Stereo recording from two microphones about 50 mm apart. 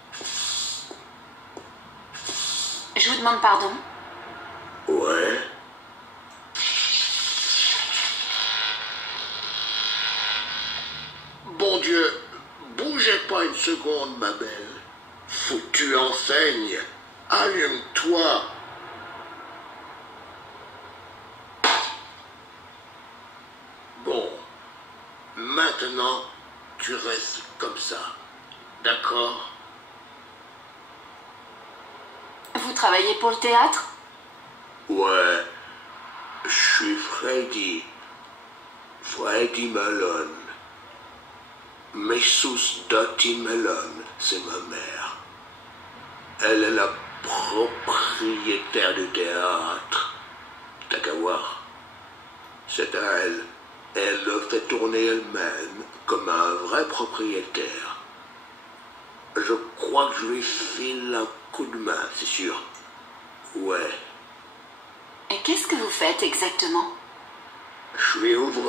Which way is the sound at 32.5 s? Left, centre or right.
Left.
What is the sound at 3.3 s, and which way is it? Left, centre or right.
Speech, left.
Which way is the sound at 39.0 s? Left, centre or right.
Left.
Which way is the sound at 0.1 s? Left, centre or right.
Left.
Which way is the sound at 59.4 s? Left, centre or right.
Left.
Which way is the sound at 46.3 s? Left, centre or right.
Left.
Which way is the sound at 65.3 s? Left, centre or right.
Left.